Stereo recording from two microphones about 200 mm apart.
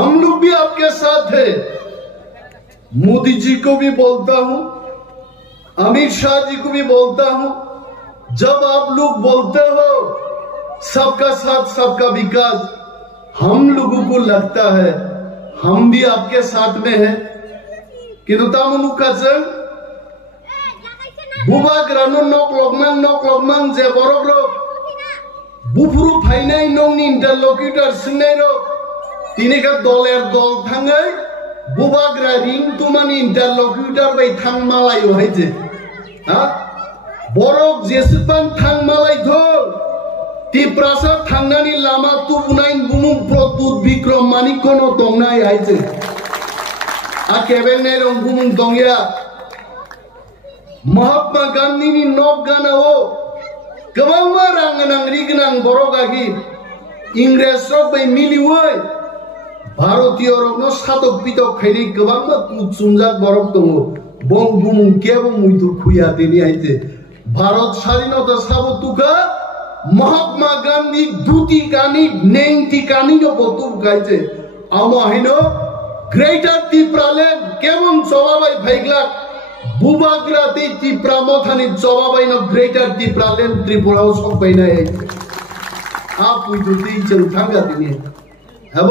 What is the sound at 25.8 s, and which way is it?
Speech, 55° left (ahead or behind).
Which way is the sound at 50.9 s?
55° left (ahead or behind).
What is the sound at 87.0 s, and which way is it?
Speech, 55° left (ahead or behind).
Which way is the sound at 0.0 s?
55° left (ahead or behind).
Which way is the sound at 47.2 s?
55° left (ahead or behind).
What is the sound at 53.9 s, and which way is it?
A man's voice, 55° left (ahead or behind).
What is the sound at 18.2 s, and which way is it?
Speech, 55° left (ahead or behind).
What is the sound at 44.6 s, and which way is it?
A man's voice, 55° left (ahead or behind).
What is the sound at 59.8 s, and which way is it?
A man's voice, 55° left (ahead or behind).